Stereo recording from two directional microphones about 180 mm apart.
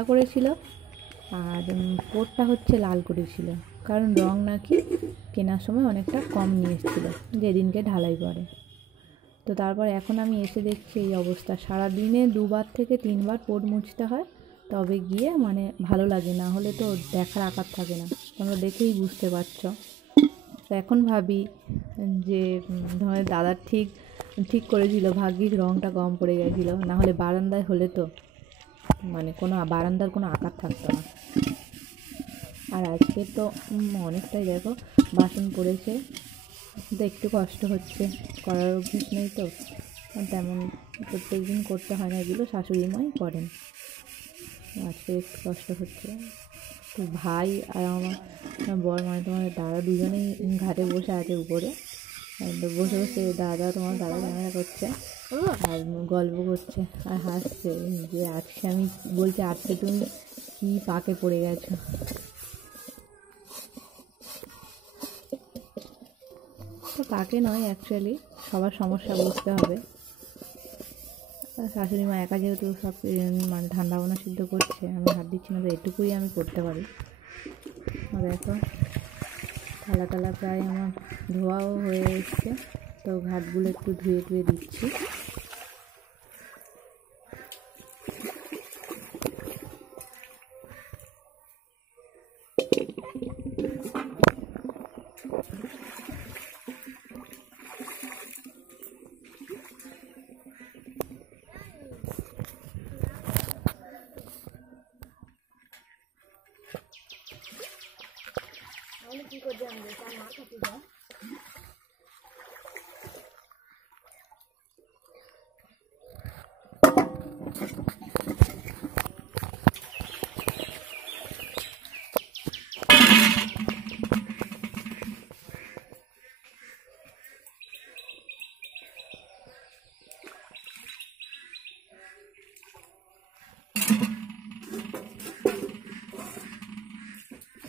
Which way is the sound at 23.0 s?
35° right (ahead or behind).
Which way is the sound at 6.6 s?
10° left (ahead or behind).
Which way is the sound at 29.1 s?
30° right (ahead or behind).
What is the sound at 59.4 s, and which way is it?
Speech, 25° right (ahead or behind).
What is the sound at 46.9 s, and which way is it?
Speech, 25° right (ahead or behind).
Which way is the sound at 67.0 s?
40° right (ahead or behind).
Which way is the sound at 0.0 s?
30° right (ahead or behind).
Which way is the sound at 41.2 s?
25° right (ahead or behind).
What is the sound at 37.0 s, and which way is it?
Speech, 30° right (ahead or behind).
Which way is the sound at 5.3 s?
30° right (ahead or behind).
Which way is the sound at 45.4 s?
30° right (ahead or behind).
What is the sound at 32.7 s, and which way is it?
Speech, 25° right (ahead or behind).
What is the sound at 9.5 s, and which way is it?
Speech, 30° right (ahead or behind).